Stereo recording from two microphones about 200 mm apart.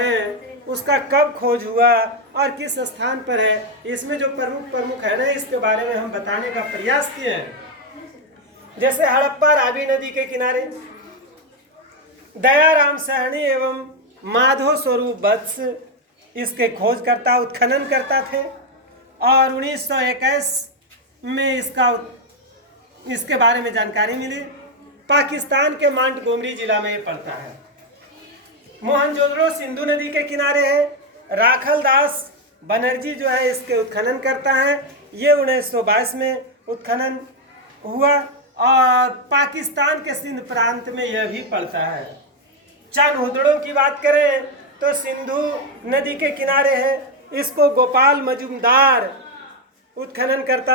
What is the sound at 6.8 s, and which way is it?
Speech, 65° right (ahead or behind).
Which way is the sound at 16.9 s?
50° right (ahead or behind).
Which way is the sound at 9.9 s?
40° right (ahead or behind).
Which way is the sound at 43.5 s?
45° right (ahead or behind).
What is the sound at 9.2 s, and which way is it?
Speech, 5° right (ahead or behind).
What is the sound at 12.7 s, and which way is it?
Speech, 45° right (ahead or behind).